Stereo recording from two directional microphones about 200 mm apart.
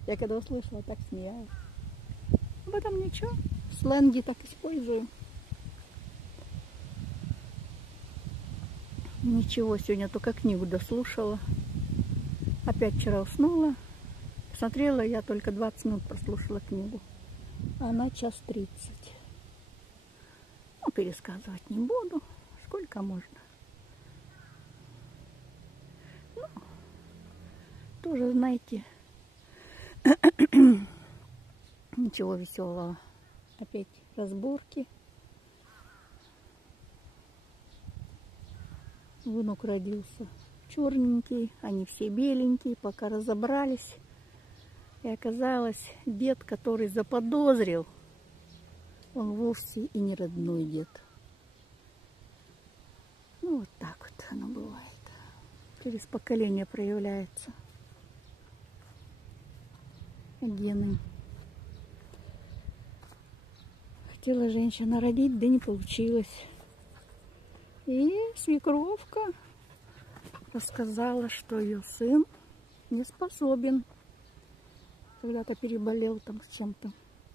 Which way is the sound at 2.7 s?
10° left (ahead or behind).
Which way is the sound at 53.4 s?
10° left (ahead or behind).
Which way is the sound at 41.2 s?
10° left (ahead or behind).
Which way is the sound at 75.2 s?
25° left (ahead or behind).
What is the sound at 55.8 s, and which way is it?
Speech, 15° left (ahead or behind).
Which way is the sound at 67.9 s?
25° left (ahead or behind).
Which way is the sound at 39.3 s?
25° left (ahead or behind).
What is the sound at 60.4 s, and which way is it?
Speech, 20° left (ahead or behind).